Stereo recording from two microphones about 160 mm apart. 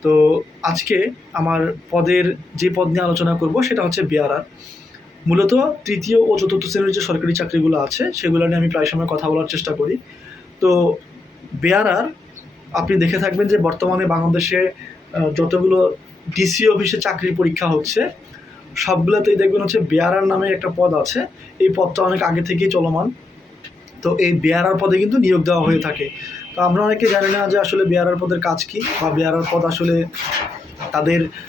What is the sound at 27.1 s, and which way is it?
Speech, 20° right (ahead or behind).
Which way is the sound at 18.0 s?
5° right (ahead or behind).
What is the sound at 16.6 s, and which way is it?
Speech, 20° right (ahead or behind).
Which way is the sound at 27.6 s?
Centre (ahead or behind).